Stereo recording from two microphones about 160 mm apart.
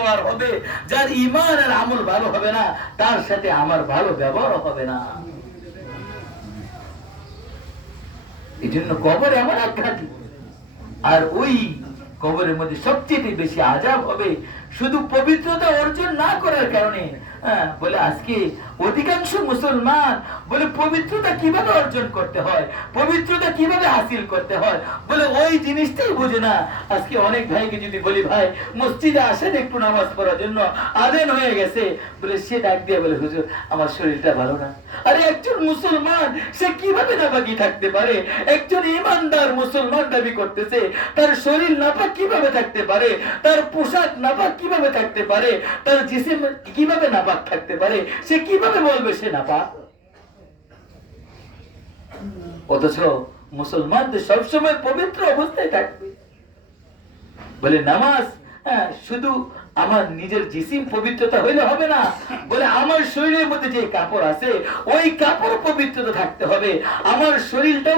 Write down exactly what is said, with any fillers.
হবে, যার ঈমান আর আমল ভালো হবে না তার সাথে আমার ভালো ব্যবহার হবে না। এই জন্য কবর এমন এক ঘাঁটি, আর ওই কবরের মধ্যে সবচেয়ে বেশি আযাব হবে শুধু পবিত্রতা অর্জন না করার কারণে। বলে আজকে অধিকাংশ মুসলমান বলে পবিত্রতা কিভাবে অর্জন করতে হয়, পবিত্রতা কিভাবে হাসিল করতে হয়, বলে ওই জিনিসটাই বোঝে না। আজকে অনেক ভাইকে যদি বলি ভাই মসজিদে আসেন একটু নামাজ পড়ার জন্য, আযান হয়ে গেছে, বলে সে ডাক দিয়ে বলে হুজুর আমার শরীরটা ভালো না। আরে একজন মুসলমান সে কিভাবে নাপাকি থাকতে পারে? একজন ইমানদার মুসলমান দাবি করতেছে, তার শরীর নাপাক কিভাবে থাকতে পারে, তার পোশাক নাপাক কিভাবে থাকতে পারে, তার জিসিম কিভাবে নাপাক থাকতে পারে, সে কিভাবে বলবে সে নাপাক? অথচ মুসলমানদের সবসময় পবিত্র অবস্থায় থাকবে। বলে নামাজ শুধু আমার নিজের জিসিম পবিত্রতা হইলে হবে না, বলে আমার শরীরের মধ্যে যে কাপড় আছে ওই কাপড় পবিত্রতা থাকতে হবে, আমার শরীরটা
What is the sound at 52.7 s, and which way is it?
Speech, 55° left (ahead or behind).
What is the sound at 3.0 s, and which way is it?
Speech, 60° left (ahead or behind).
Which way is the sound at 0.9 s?
65° left (ahead or behind).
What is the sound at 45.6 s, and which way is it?
Speech, 55° left (ahead or behind).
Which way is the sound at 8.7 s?
55° left (ahead or behind).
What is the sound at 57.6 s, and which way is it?
Speech, 55° left (ahead or behind).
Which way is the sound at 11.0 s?
55° left (ahead or behind).